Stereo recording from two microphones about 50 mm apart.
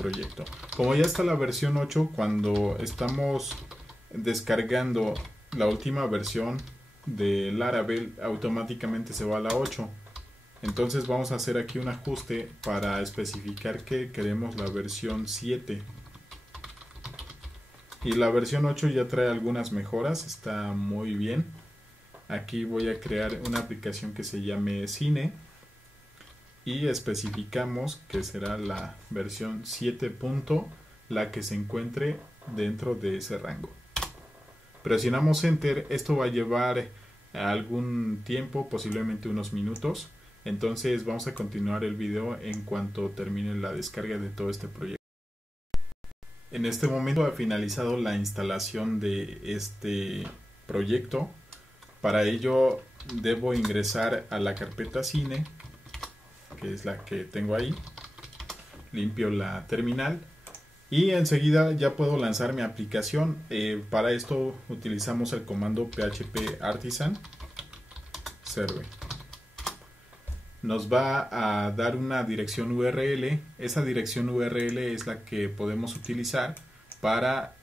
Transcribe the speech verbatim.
proyecto. Como ya está la versión ocho, cuando estamos descargando la última versión de Laravel, automáticamente se va a la ocho. Entonces vamos a hacer aquí un ajuste para especificar que queremos la versión siete. Y la versión ocho ya trae algunas mejoras, está muy bien. Aquí voy a crear una aplicación que se llame Cine y especificamos que será la versión siete. La que se encuentre dentro de ese rango. Presionamos Enter, esto va a llevar algún tiempo, posiblemente unos minutos. Entonces vamos a continuar el video en cuanto termine la descarga de todo este proyecto. En este momento ha finalizado la instalación de este proyecto. Para ello debo ingresar a la carpeta Cine, que es la que tengo ahí. Limpio la terminal y enseguida ya puedo lanzar mi aplicación. Eh, para esto utilizamos el comando php artisan serve. Nos va a dar una dirección U R L. Esa dirección U R L es la que podemos utilizar para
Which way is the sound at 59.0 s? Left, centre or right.
Centre.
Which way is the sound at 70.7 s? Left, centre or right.
Centre.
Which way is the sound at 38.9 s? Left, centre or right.
Centre.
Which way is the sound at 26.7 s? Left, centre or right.
Centre.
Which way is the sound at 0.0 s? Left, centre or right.
Centre.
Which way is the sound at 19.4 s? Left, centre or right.
Centre.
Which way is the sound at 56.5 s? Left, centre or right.
Centre.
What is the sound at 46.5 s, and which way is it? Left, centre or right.
Speech, centre.